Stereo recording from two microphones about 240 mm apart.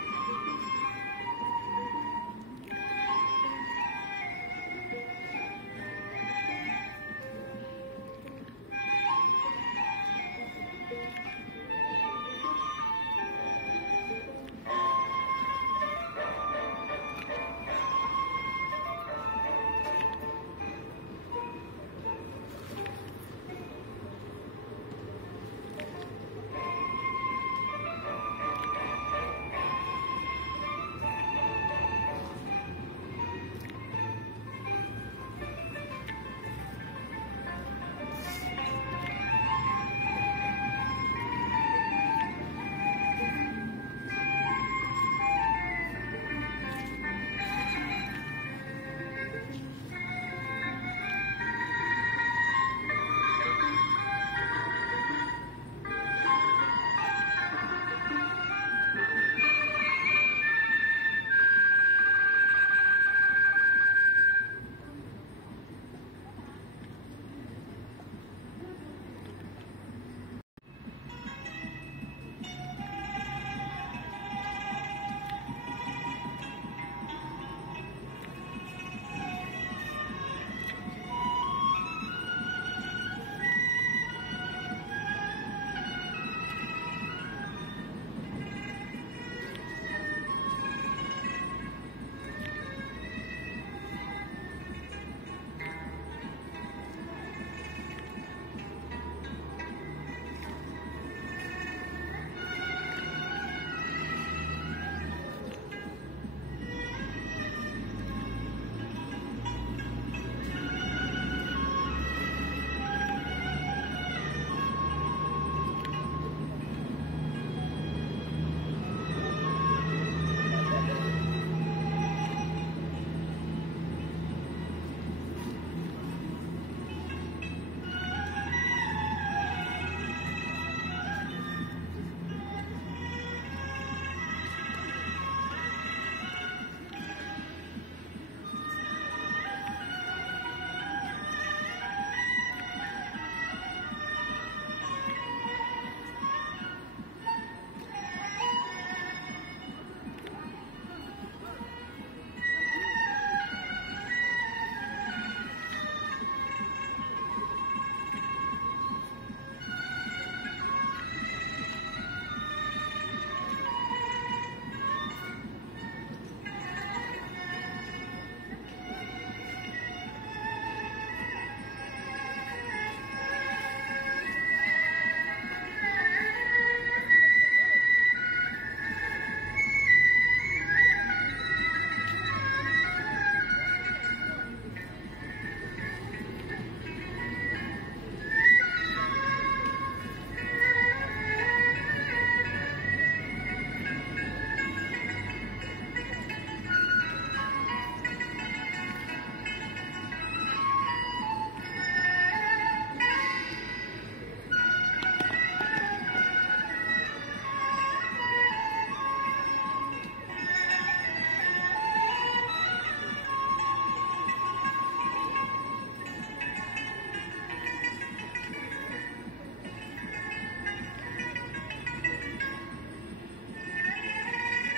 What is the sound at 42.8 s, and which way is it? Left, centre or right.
Music, left.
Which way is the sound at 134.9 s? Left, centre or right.
Right.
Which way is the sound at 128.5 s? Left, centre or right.
Right.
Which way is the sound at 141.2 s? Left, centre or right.
Right.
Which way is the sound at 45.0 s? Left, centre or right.
Left.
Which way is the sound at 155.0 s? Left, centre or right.
Right.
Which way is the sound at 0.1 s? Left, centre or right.
Left.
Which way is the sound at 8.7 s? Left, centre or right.
Left.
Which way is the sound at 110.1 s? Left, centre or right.
Right.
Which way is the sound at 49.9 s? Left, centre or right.
Left.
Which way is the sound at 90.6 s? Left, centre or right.
Right.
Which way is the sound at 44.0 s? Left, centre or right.
Left.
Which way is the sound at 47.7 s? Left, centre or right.
Left.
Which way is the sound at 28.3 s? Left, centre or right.
Left.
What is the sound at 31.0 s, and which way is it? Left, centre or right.
Music, left.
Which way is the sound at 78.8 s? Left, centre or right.
Right.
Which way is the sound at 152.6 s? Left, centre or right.
Right.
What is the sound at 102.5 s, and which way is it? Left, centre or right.
Music, right.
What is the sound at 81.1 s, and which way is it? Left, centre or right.
Music, right.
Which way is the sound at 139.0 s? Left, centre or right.
Right.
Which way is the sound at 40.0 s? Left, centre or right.
Left.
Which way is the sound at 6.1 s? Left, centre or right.
Left.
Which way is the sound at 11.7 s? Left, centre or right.
Left.